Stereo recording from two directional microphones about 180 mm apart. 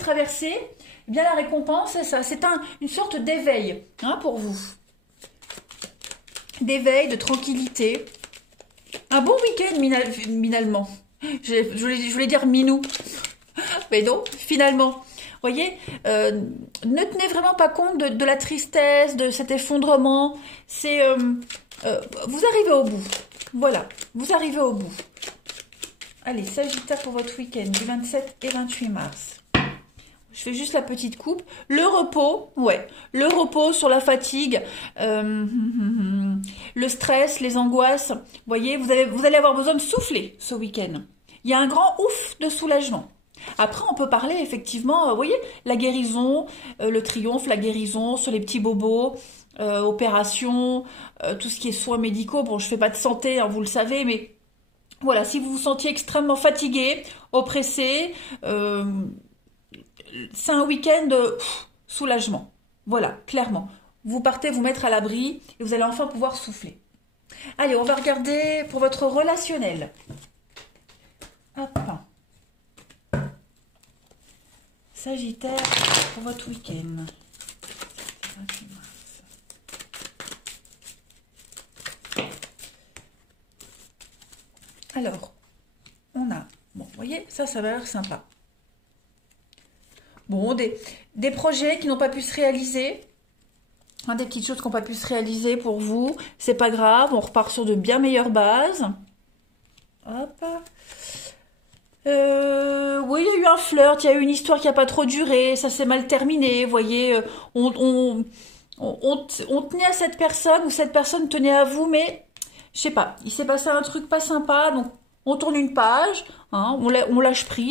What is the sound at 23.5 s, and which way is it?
Speech, 40° left (ahead or behind).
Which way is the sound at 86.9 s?
50° left (ahead or behind).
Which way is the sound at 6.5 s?
50° left (ahead or behind).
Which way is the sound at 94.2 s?
25° left (ahead or behind).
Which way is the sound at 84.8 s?
45° left (ahead or behind).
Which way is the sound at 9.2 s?
60° left (ahead or behind).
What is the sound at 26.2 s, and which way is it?
Speech, 55° left (ahead or behind).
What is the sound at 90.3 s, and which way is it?
Speech, 65° left (ahead or behind).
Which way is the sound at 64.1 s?
50° left (ahead or behind).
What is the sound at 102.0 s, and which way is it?
A woman's voice, 45° left (ahead or behind).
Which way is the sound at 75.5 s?
25° left (ahead or behind).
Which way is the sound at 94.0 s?
25° left (ahead or behind).